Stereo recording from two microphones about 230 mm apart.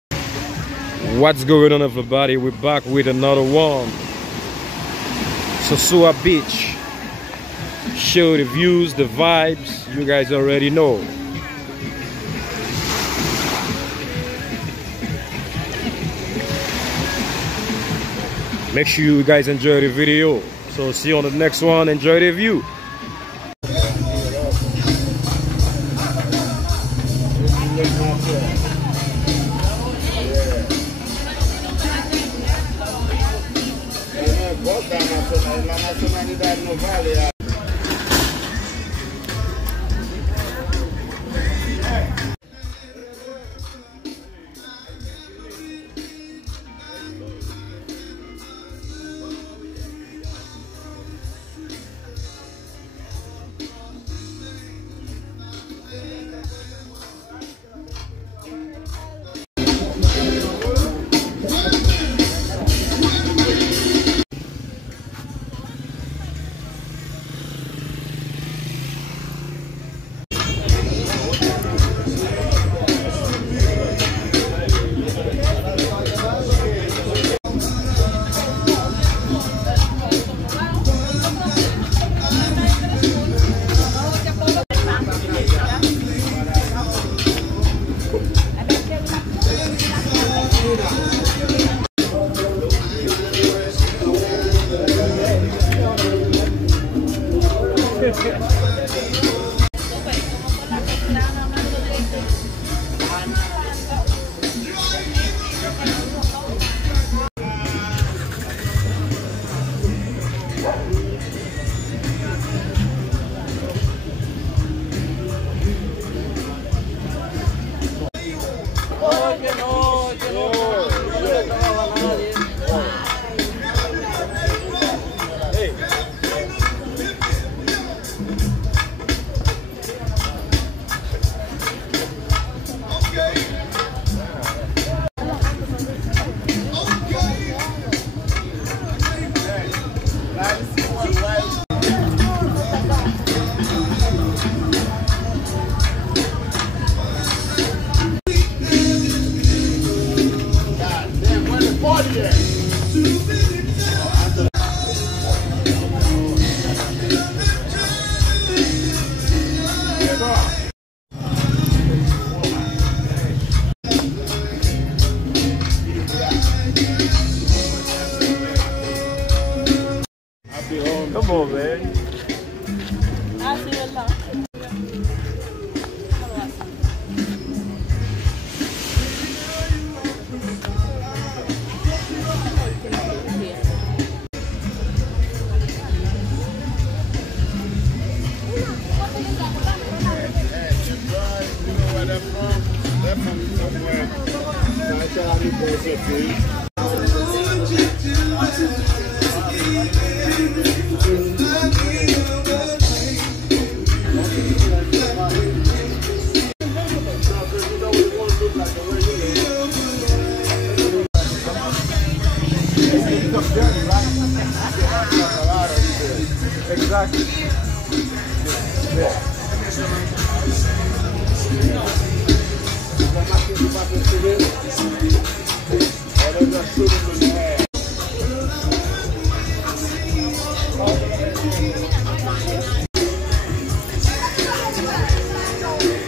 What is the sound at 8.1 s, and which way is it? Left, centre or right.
Speech, centre.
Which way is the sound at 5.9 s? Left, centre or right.
Centre.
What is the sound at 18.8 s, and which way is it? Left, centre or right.
Speech, centre.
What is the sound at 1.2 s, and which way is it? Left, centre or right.
Speech, centre.